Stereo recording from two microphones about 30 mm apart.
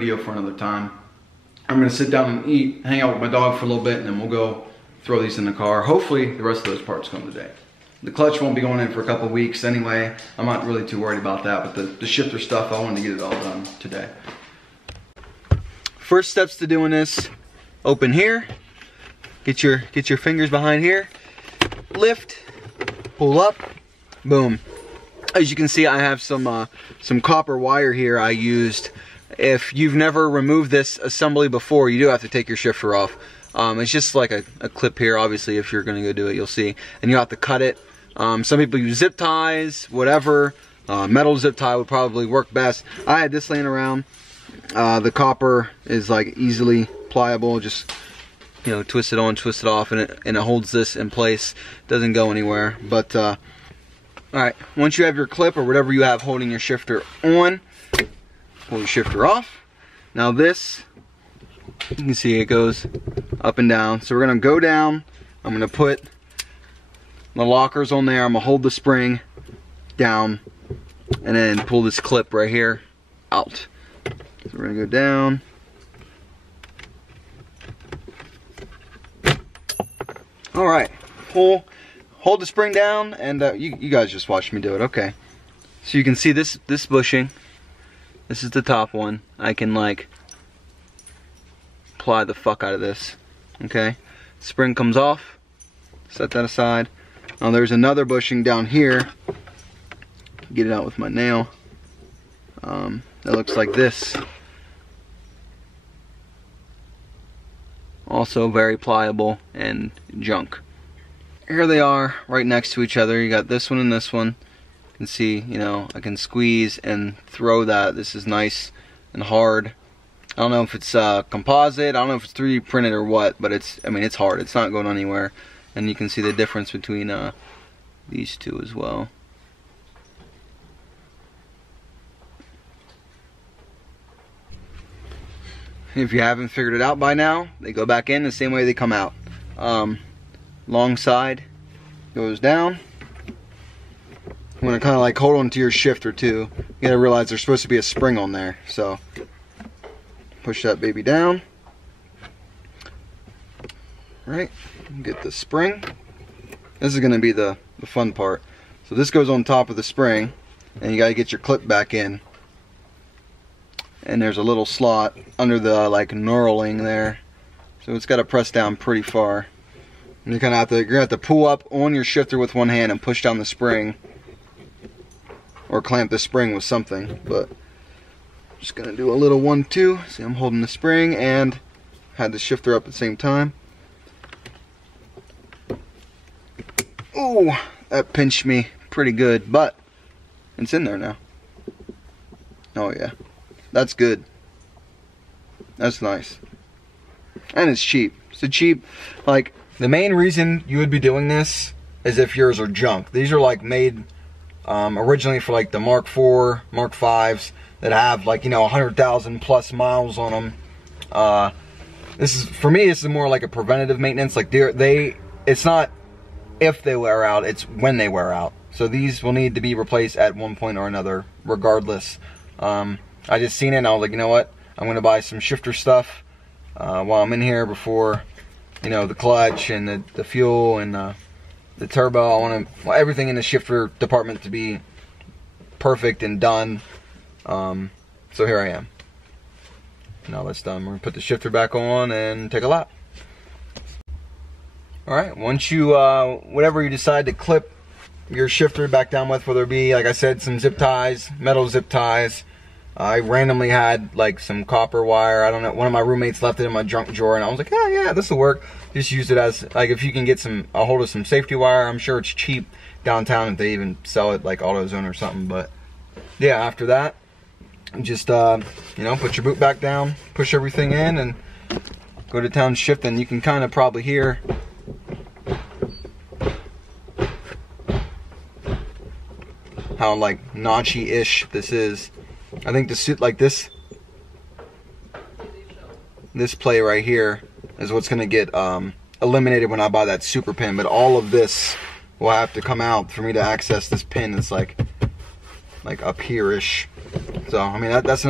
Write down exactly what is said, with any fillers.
video for another time. I'm gonna sit down and eat, hang out with my dog for a little bit, and then we'll go throw these in the car. Hopefully the rest of those parts come today. The clutch won't be going in for a couple of weeks anyway. I'm not really too worried about that, but the, the shifter stuff, I wanted to get it all done today. First steps to doing this, open here, get your, get your fingers behind here, lift, pull up, boom. As you can see, I have some, uh, some copper wire here I used. If you've never removed this assembly before, you do have to take your shifter off. Um, it's just like a, a clip here. Obviously, if you're gonna go do it, you'll see. And you have to cut it. Um, some people use zip ties, whatever. Uh, metal zip tie would probably work best. I had this laying around. Uh, the copper is like easily pliable. Just, you know, twist it on, twist it off, and it, and it holds this in place. Doesn't go anywhere. But, uh, alright, once you have your clip or whatever you have holding your shifter on, pull your shifter off. Now this, you can see it goes up and down. So we're gonna go down. I'm gonna put the lockers on there. I'm gonna hold the spring down and then pull this clip right here out. So we're gonna go down. All right, pull, hold the spring down, and uh, you, you guys just watched me do it. Okay. So you can see this this bushing. This is the top one. I can like ply the fuck out of this. Okay, spring comes off. Set that aside. Now there's another bushing down here. Get it out with my nail. Um, that looks like this. Also very pliable and junk. Here they are, right next to each other. You got this one and this one. You can see, you know, I can squeeze and throw that. This is nice and hard. I don't know if it's uh, composite, I don't know if it's three D printed or what, but it's, I mean, it's hard. It's not going anywhere. And you can see the difference between uh, these two as well. If you haven't figured it out by now, they go back in the same way they come out. Um, long side goes down. You want to kind of like hold on to your shifter too. You gotta realize there's supposed to be a spring on there, so push that baby down. Right, get the spring. This is gonna be the, the fun part. So this goes on top of the spring, and you gotta get your clip back in. And there's a little slot under the like knurling there, so it's got to press down pretty far. And you kind of have to you're gonna have to pull up on your shifter with one hand and push down the spring, or clamp the spring with something. But I'm just gonna do a little one two. See, I'm holding the spring and had the shifter up at the same time. Oh, that pinched me pretty good, but it's in there now. Oh yeah. That's good. That's nice. And it's cheap. So cheap. Like, the main reason you would be doing this is if yours are junk. These are like made um, originally for like the Mark four, Mark fives that have like, you know, one hundred thousand plus miles on them. Uh, this is, for me, this is more like a preventative maintenance. Like they're, they, it's not if they wear out, it's when they wear out. So these will need to be replaced at one point or another, regardless. Um, I just seen it and I was like, you know what? I'm going to buy some shifter stuff uh, while I'm in here before, you know, the clutch and the, the fuel and uh, the turbo. I want to, well, everything in the shifter department to be perfect and done. Um, so here I am. Now that's done. We're going to put the shifter back on and take a lap. Alright, once you, uh, whatever you decide to clip your shifter back down with, whether it be, like I said, some zip ties, metal zip ties. I randomly had like some copper wire. I don't know. One of my roommates left it in my junk drawer, and I was like, "Yeah, yeah, this will work." Just use it as like if you can get some a hold of some safety wire. I'm sure it's cheap downtown if they even sell it like AutoZone or something. But yeah, after that, just uh, you know, put your boot back down, push everything in, and go to town shifting. You can kind of probably hear. How like notchy-ish this is. I think the suit like this, this play right here is what's gonna get um, eliminated when I buy that super pin. But all of this will have to come out for me to access this pin. It's like, like up here-ish. So I mean that, that's.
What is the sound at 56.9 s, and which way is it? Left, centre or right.
Speech, centre.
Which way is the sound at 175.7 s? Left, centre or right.
Centre.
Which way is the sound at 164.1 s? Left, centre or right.
Centre.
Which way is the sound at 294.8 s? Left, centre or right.
Right.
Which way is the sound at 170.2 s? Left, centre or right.
Centre.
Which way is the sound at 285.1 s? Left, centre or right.
Right.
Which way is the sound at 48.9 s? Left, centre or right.
Centre.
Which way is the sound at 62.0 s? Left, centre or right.
Left.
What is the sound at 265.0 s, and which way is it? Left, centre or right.
Speech, centre.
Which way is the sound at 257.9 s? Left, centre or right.
Centre.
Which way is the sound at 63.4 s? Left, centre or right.
Centre.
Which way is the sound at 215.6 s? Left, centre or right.
Centre.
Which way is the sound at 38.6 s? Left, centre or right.
Centre.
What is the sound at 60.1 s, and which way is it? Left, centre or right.
Speech, left.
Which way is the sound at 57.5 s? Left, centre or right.
Centre.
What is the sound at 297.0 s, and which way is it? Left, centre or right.
Boat, right.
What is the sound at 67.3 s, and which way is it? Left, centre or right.
Speech, centre.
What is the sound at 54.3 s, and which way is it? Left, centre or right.
Speech, centre.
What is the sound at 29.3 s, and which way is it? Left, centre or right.
Speech, centre.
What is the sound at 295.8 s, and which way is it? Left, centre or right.
Speech, centre.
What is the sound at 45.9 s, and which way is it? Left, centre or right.
Speech, left.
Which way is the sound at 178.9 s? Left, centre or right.
Centre.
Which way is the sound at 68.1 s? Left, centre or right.
Left.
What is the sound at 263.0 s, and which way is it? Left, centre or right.
Speech, centre.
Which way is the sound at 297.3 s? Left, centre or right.
Centre.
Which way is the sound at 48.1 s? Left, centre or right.
Centre.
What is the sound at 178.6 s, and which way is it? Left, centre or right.
Speech, left.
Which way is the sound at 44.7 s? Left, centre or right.
Left.